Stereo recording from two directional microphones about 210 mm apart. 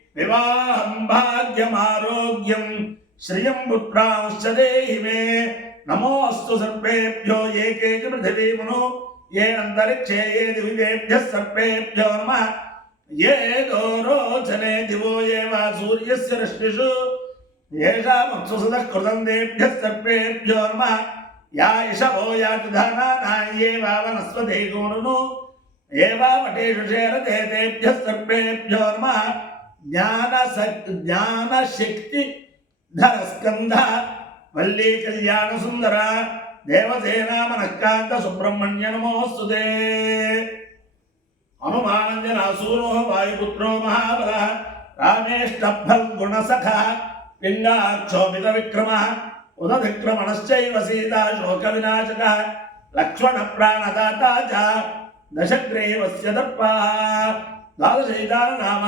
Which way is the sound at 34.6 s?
15° left (ahead or behind).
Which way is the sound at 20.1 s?
15° left (ahead or behind).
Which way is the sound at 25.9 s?
15° left (ahead or behind).